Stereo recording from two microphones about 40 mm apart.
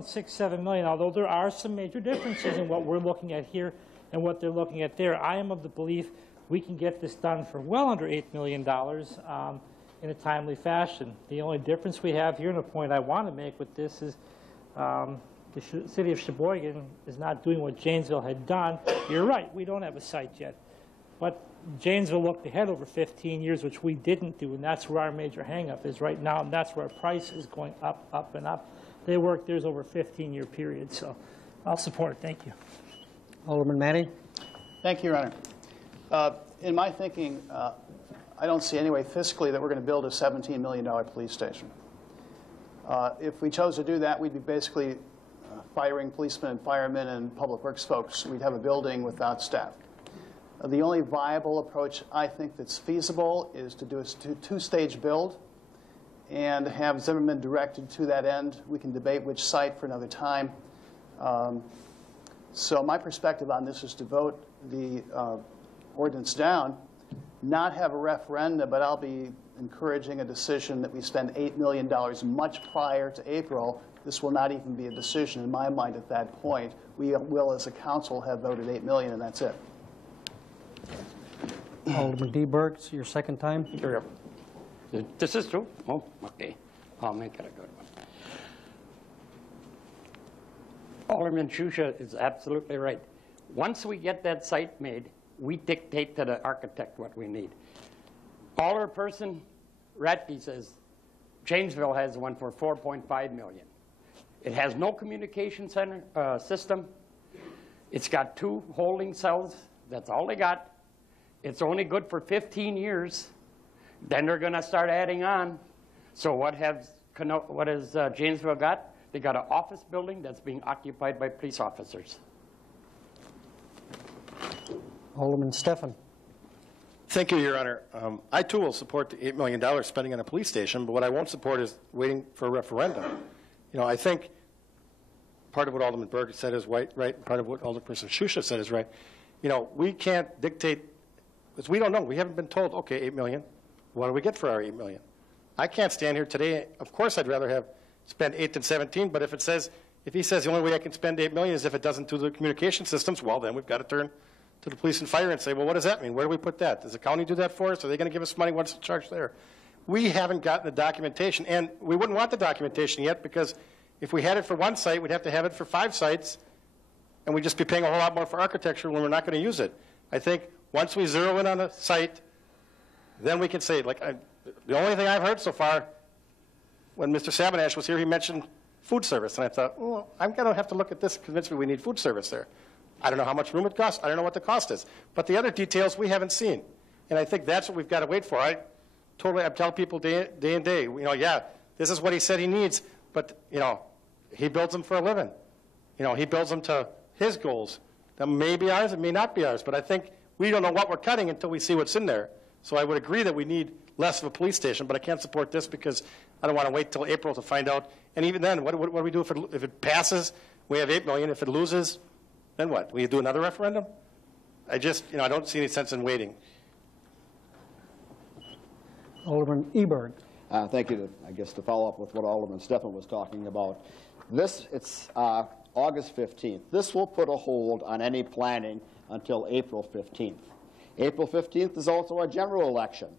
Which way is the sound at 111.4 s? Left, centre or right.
Centre.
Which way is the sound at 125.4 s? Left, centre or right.
Centre.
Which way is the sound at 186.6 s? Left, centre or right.
Centre.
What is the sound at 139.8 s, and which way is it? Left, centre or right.
Speech, centre.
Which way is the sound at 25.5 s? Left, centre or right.
Centre.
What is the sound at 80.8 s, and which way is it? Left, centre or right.
A man's voice, centre.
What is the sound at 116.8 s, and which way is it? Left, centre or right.
Speech, centre.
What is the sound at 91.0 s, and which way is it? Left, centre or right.
A man's voice, centre.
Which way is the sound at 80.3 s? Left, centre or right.
Centre.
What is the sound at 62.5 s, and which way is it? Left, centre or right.
A man's voice, centre.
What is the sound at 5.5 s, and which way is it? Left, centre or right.
A man's voice, centre.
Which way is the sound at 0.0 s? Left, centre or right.
Centre.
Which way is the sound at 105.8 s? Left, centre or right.
Centre.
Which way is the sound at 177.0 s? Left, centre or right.
Centre.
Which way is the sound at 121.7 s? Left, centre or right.
Centre.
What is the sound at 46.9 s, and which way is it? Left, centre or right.
A man's voice, centre.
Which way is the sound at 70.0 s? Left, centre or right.
Centre.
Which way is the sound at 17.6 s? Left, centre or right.
Centre.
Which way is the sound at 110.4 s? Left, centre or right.
Centre.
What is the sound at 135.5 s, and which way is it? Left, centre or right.
Speech, centre.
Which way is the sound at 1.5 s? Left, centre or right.
Centre.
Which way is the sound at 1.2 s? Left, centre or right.
Centre.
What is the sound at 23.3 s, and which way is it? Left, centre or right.
A man's voice, right.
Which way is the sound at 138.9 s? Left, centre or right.
Centre.